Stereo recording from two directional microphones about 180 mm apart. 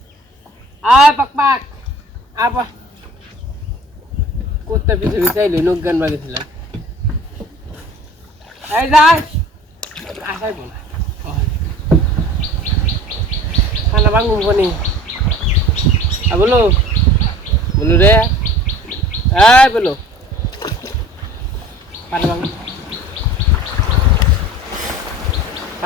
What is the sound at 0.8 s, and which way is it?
Speech, 5° right (ahead or behind).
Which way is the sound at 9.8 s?
5° left (ahead or behind).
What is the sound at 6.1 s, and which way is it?
Speech, 25° right (ahead or behind).